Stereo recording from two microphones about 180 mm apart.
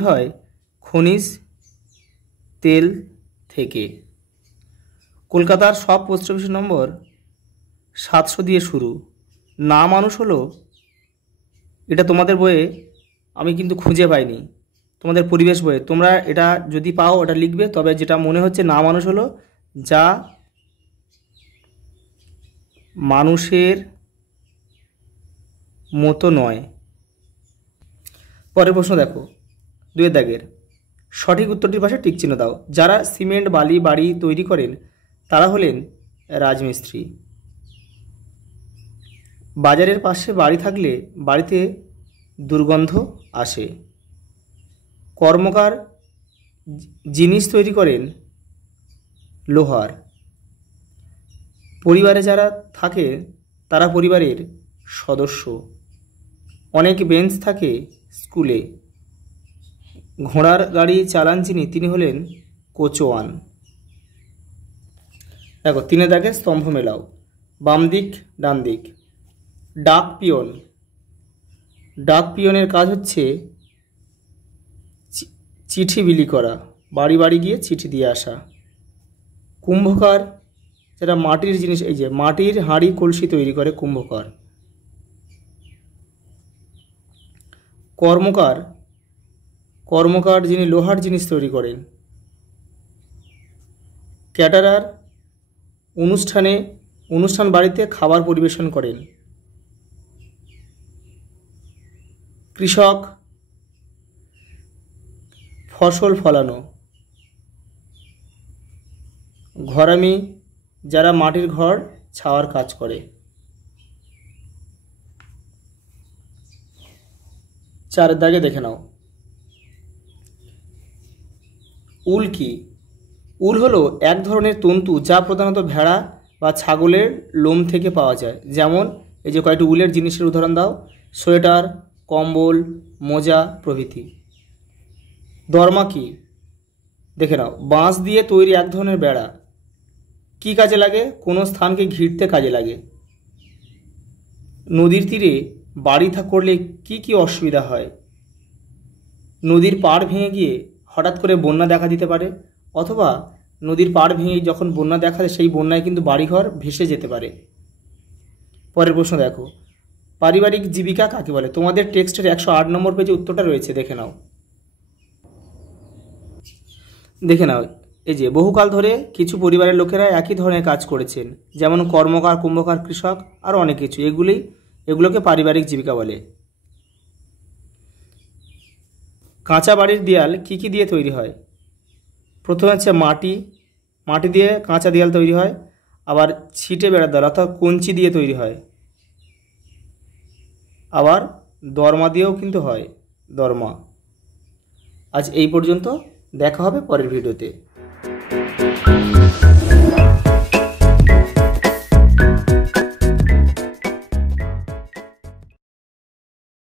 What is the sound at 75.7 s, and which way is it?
A man's voice, 40° right (ahead or behind).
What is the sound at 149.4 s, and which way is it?
A man's voice, 40° right (ahead or behind).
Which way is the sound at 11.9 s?
60° right (ahead or behind).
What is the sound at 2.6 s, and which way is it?
Speech, 60° right (ahead or behind).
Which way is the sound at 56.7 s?
50° right (ahead or behind).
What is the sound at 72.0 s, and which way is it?
A man's voice, 40° right (ahead or behind).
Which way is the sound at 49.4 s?
50° right (ahead or behind).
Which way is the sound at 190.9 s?
40° right (ahead or behind).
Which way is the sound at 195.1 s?
30° right (ahead or behind).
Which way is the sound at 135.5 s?
40° right (ahead or behind).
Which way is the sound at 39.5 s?
45° right (ahead or behind).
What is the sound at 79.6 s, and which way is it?
A man's voice, 40° right (ahead or behind).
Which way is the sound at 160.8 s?
45° right (ahead or behind).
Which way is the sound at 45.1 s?
45° right (ahead or behind).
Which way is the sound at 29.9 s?
50° right (ahead or behind).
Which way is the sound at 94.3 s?
40° right (ahead or behind).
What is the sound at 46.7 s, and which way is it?
Speech, 45° right (ahead or behind).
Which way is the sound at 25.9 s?
60° right (ahead or behind).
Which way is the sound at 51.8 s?
45° right (ahead or behind).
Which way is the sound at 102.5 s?
40° right (ahead or behind).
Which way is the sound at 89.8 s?
35° right (ahead or behind).